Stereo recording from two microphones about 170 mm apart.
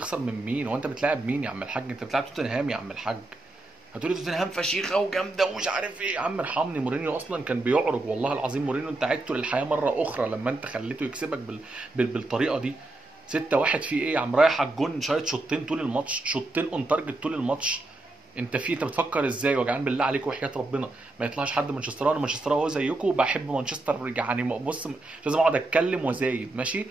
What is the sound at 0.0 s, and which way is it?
A man's voice, 5° right (ahead or behind).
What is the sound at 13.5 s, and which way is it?
Speech, 10° right (ahead or behind).